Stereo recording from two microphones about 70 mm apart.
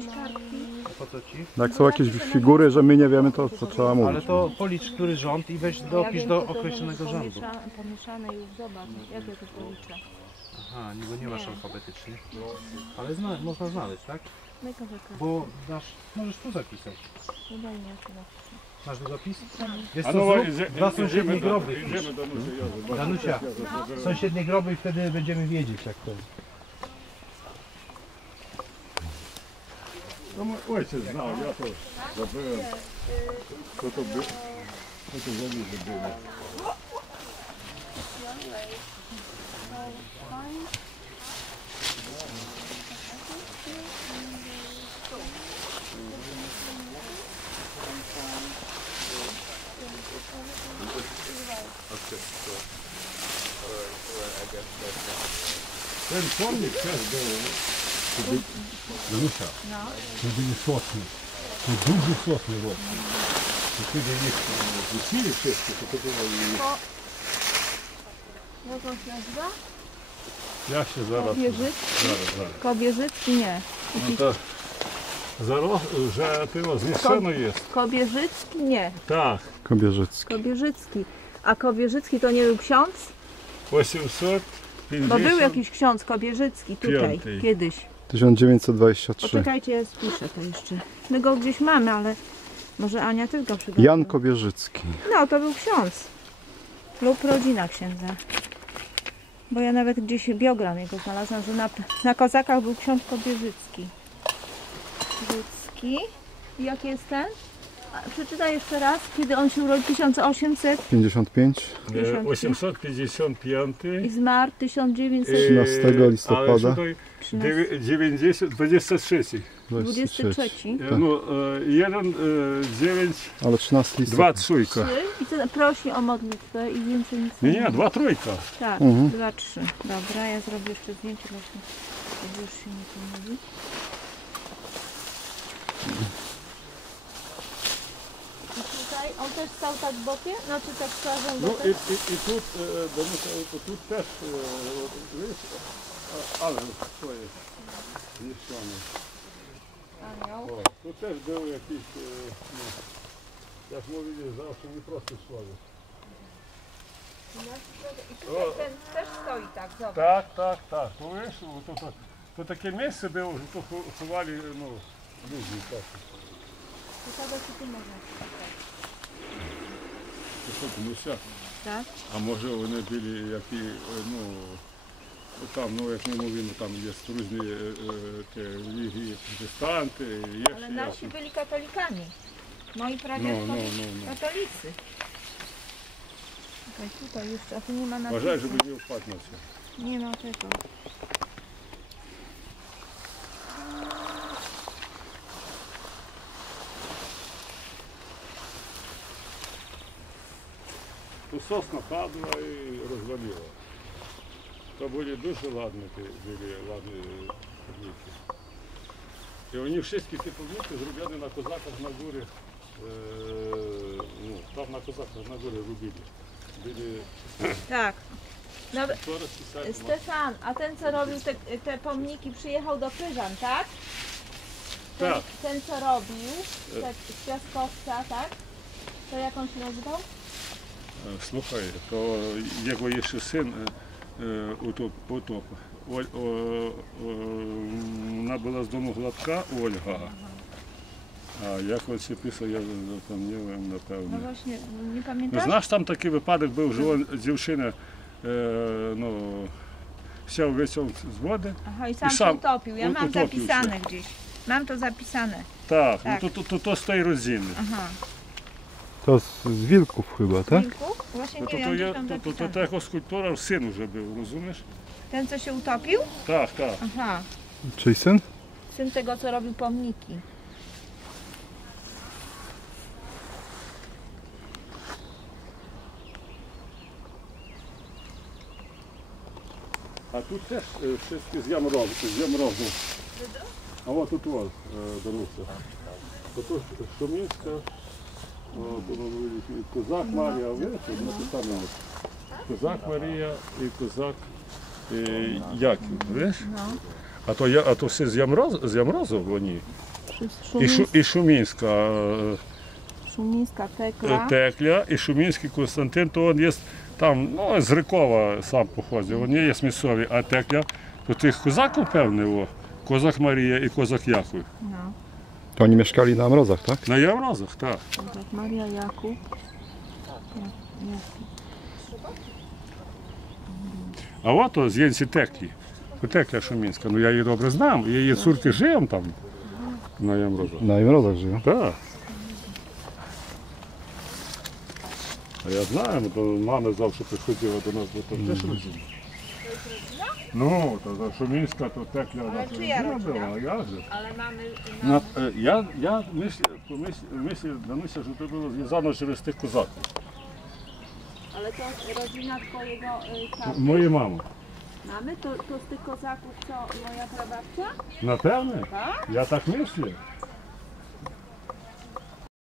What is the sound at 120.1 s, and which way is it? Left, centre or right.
A woman's voice, left.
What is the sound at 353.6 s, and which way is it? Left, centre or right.
Speech, left.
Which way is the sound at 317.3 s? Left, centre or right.
Centre.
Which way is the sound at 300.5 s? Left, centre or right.
Right.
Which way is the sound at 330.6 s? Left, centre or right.
Centre.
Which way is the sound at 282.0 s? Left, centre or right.
Centre.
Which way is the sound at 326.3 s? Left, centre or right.
Right.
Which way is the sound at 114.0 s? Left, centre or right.
Left.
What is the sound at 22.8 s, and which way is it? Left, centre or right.
Speech, centre.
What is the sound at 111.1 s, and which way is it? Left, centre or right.
Speech, right.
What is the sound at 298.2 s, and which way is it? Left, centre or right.
Speech, right.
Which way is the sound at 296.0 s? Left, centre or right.
Right.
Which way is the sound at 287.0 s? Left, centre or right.
Left.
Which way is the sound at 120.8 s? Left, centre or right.
Centre.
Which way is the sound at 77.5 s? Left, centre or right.
Left.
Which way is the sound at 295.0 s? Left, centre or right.
Right.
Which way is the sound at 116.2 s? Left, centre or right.
Centre.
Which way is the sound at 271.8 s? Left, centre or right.
Left.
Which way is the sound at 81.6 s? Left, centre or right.
Left.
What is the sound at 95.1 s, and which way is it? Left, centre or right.
Speech, left.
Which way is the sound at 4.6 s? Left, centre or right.
Left.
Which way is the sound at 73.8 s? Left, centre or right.
Centre.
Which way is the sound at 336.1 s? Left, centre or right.
Left.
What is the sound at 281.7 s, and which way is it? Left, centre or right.
Speech, centre.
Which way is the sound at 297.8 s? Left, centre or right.
Centre.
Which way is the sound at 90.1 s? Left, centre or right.
Left.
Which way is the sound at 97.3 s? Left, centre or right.
Left.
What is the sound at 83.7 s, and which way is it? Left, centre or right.
Speech, centre.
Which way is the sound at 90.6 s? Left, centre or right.
Left.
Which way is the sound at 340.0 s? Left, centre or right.
Centre.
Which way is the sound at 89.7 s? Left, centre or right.
Left.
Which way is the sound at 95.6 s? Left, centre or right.
Left.